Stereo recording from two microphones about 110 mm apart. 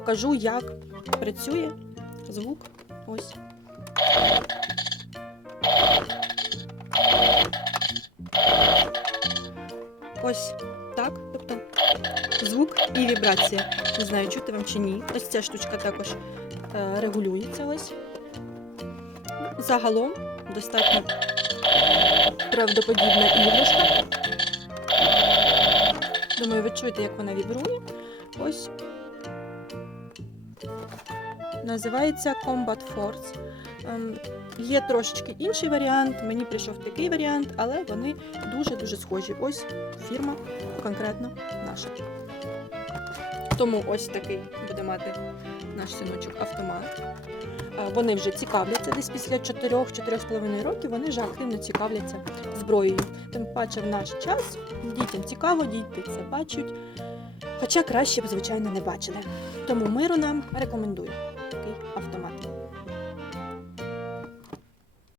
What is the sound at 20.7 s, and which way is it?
Speech, 50° left (ahead or behind).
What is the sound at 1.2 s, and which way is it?
Speech, 65° left (ahead or behind).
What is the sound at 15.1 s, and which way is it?
Speech, 90° left.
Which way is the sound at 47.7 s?
55° left (ahead or behind).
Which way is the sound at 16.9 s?
45° left (ahead or behind).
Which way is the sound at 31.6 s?
40° left (ahead or behind).